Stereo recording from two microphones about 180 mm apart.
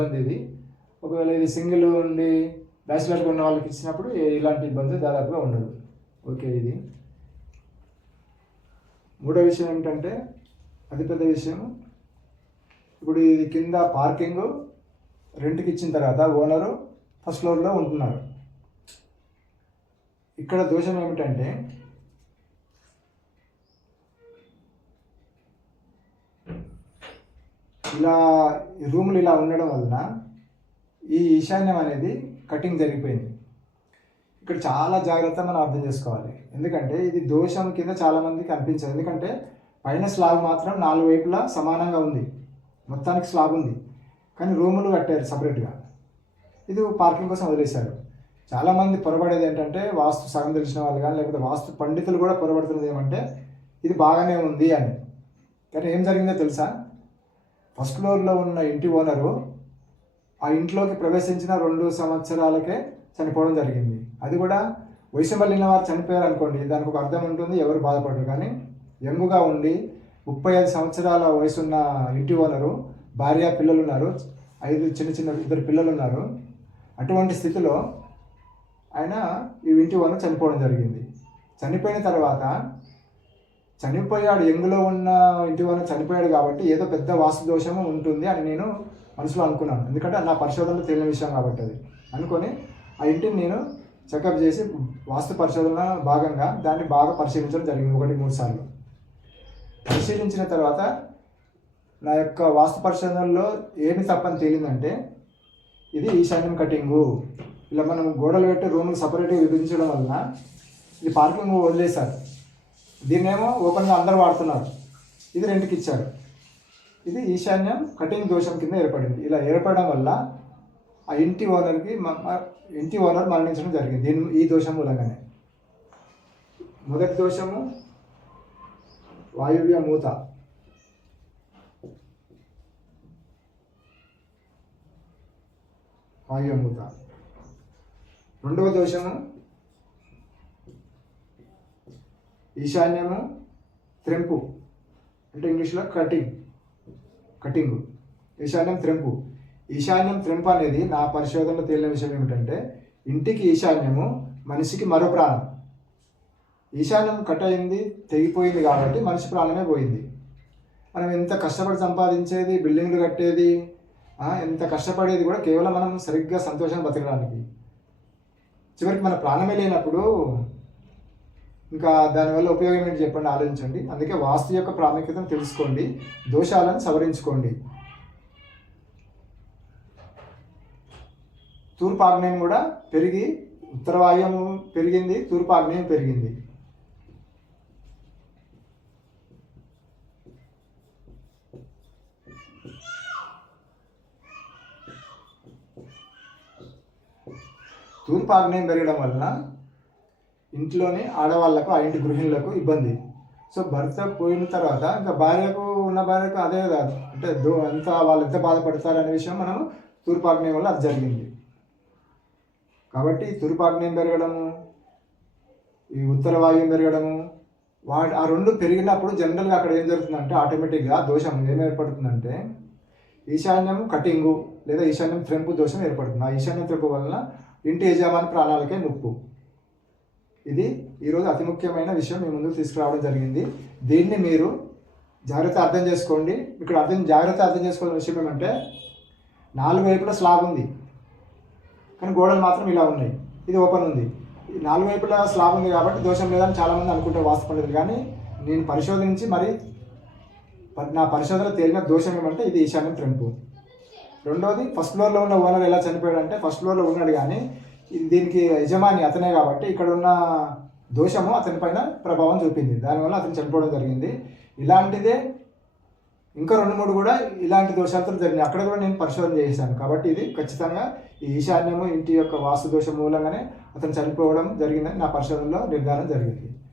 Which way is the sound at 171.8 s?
15° left (ahead or behind).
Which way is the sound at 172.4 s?
Centre (ahead or behind).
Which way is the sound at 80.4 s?
15° left (ahead or behind).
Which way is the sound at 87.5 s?
15° left (ahead or behind).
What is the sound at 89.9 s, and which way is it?
Speech, 15° left (ahead or behind).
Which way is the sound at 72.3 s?
15° left (ahead or behind).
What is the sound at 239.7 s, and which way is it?
Speech, centre (ahead or behind).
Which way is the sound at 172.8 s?
15° left (ahead or behind).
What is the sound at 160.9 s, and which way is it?
A man's voice, 20° left (ahead or behind).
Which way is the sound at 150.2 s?
15° left (ahead or behind).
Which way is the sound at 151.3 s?
15° left (ahead or behind).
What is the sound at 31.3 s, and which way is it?
Speech, 15° left (ahead or behind).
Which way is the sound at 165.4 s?
20° left (ahead or behind).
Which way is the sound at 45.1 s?
Centre (ahead or behind).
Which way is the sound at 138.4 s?
Centre (ahead or behind).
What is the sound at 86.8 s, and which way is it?
A man's voice, centre (ahead or behind).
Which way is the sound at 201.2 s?
Centre (ahead or behind).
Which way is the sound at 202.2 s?
15° left (ahead or behind).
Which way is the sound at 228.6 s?
Centre (ahead or behind).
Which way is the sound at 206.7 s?
Centre (ahead or behind).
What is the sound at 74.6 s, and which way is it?
A man's voice, centre (ahead or behind).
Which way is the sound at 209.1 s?
Centre (ahead or behind).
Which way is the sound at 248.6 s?
Centre (ahead or behind).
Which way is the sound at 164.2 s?
Centre (ahead or behind).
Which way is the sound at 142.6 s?
Centre (ahead or behind).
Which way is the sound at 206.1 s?
20° left (ahead or behind).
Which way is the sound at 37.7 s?
15° left (ahead or behind).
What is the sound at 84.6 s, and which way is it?
A man's voice, centre (ahead or behind).